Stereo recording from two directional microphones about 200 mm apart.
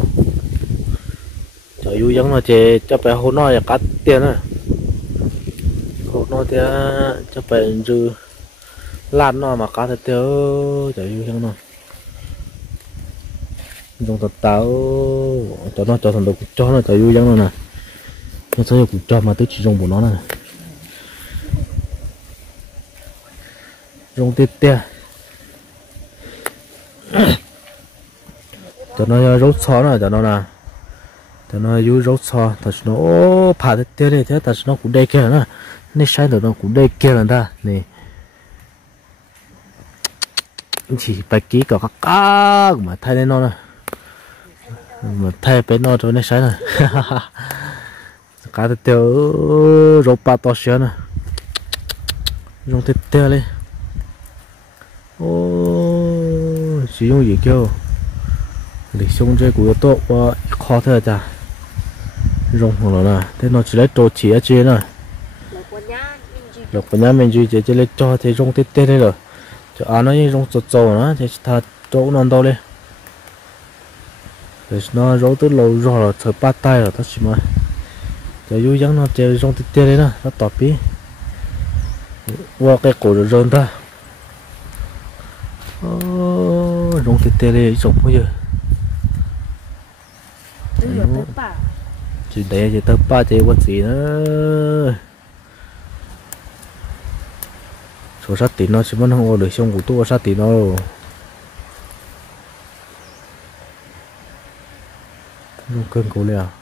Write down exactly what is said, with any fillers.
chờ vui giống mà chế cho bé hôn nói là cắt tiền à hôn nói thì cho bé dư lan nó mà cắt thì chờ vui giống nó dùng thật táo cho nó cho thằng đồ cho nó chờ vui giống nó nè nó sẽ cũng cho mà tới chỉ dùng của nó này dùng tiết tia cho nó rốt xó này cho nó là cho nó dưới rốt xó thật nó phá tiết tia này thế thật nó cũng đây kia nữa nên sai rồi nó cũng đây kia là ta này chỉ bài ký cả các cá mà thay lên nó này mà thay bên nó rồi nên sai rồi cá tiết tiêu rốt ba to xíu này dùng tiết tiêu lên ô sử dụng gì kêu để xong chơi của tôi qua khó thế chả rong hoặc là thế nó chỉ lấy trâu chỉ ở trên này lộc của nhà mình chỉ chỉ lấy cho thì rong tết tết đấy rồi cho ăn nó như rong sột sột nữa thì thật trâu non đâu đi để nó rau từ lâu rồi là thời ba tay rồi tất chỉ mà cho vui dáng nó chơi rong tết tết đấy nè nó tọt bí qua cái cổ rồi rơn ta rong tết tết đấy rộng bao giờ chỉ để chỉ tới ba chỉ quất gì nữa số sát tí nó chỉ muốn không có được xong của tôi sát tí nó rong cơn cổ liền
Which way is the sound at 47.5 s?
25° left (ahead or behind).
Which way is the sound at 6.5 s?
5° left (ahead or behind).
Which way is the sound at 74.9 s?
10° left (ahead or behind).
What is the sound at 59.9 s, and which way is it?
Speech, 35° left (ahead or behind).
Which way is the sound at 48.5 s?
10° left (ahead or behind).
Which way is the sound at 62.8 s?
15° left (ahead or behind).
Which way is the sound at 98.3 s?
5° left (ahead or behind).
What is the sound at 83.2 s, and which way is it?
Speech, 5° left (ahead or behind).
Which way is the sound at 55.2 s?
15° left (ahead or behind).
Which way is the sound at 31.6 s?
15° left (ahead or behind).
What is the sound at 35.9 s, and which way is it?
Speech, 15° left (ahead or behind).